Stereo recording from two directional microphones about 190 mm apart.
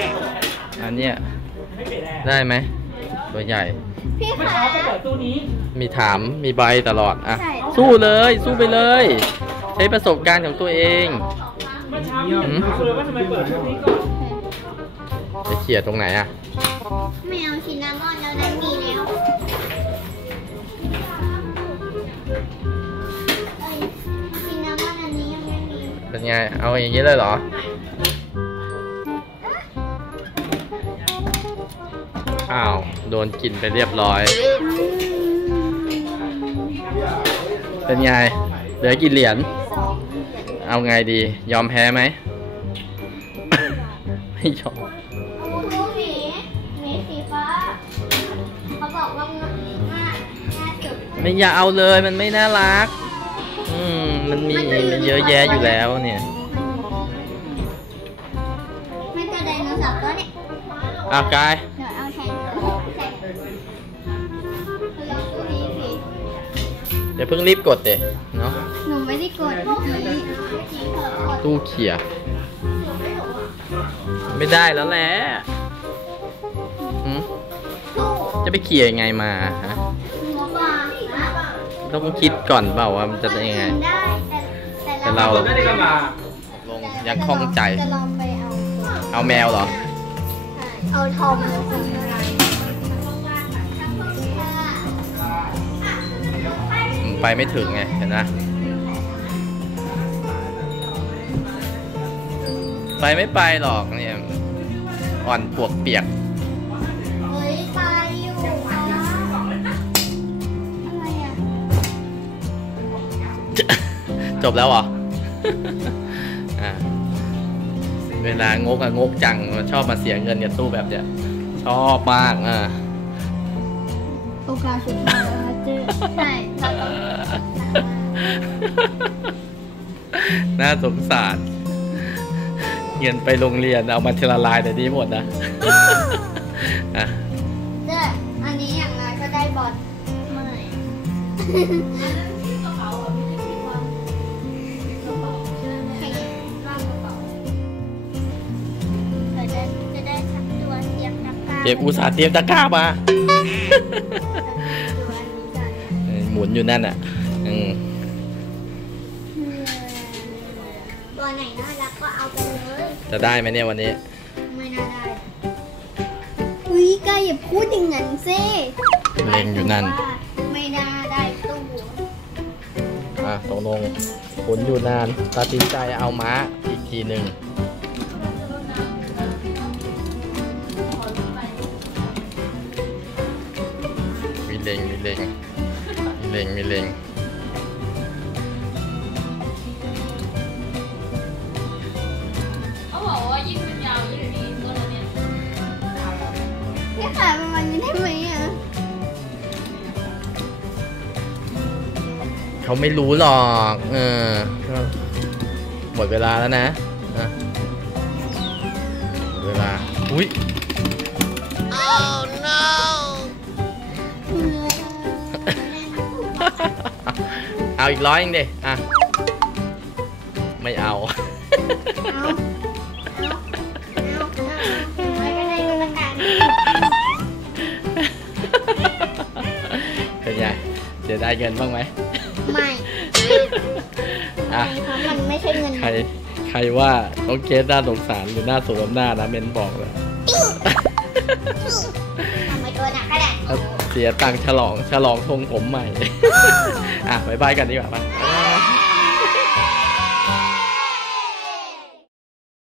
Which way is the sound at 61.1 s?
Centre (ahead or behind).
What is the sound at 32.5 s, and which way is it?
Speech, 15° right (ahead or behind).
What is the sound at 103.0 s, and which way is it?
Speech, 5° right (ahead or behind).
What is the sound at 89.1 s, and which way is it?
Speech, centre (ahead or behind).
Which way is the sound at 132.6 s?
Centre (ahead or behind).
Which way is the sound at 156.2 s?
Centre (ahead or behind).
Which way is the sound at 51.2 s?
10° right (ahead or behind).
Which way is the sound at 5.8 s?
20° right (ahead or behind).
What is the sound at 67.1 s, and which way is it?
Speech, 10° right (ahead or behind).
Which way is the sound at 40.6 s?
15° right (ahead or behind).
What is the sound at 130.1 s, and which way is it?
Speech, 5° right (ahead or behind).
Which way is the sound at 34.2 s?
Centre (ahead or behind).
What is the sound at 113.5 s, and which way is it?
Music, centre (ahead or behind).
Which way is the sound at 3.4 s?
15° right (ahead or behind).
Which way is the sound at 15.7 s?
20° right (ahead or behind).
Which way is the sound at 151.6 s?
Centre (ahead or behind).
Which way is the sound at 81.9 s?
15° right (ahead or behind).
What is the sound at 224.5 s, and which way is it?
Music, 5° left (ahead or behind).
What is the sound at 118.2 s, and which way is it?
Speech, 5° left (ahead or behind).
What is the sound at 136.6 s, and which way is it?
Music, 5° left (ahead or behind).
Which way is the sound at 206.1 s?
25° right (ahead or behind).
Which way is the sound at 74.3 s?
5° right (ahead or behind).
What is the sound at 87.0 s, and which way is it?
Speech, centre (ahead or behind).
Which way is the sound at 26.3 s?
15° right (ahead or behind).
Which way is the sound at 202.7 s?
10° right (ahead or behind).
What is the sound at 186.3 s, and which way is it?
Speech, centre (ahead or behind).